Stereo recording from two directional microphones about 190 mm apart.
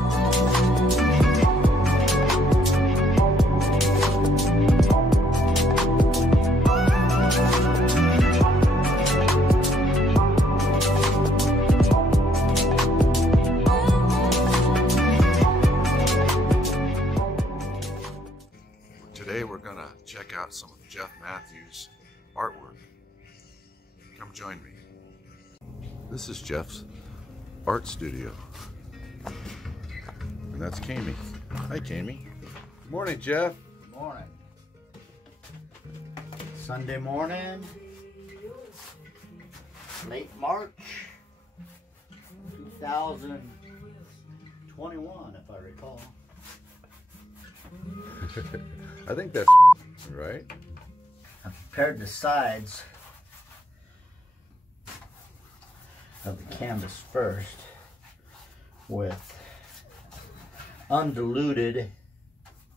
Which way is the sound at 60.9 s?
5° left (ahead or behind).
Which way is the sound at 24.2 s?
Centre (ahead or behind).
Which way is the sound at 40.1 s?
Centre (ahead or behind).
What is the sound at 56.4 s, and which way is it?
Speech, 10° left (ahead or behind).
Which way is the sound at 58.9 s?
Centre (ahead or behind).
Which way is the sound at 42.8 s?
15° left (ahead or behind).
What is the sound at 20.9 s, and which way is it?
Speech, centre (ahead or behind).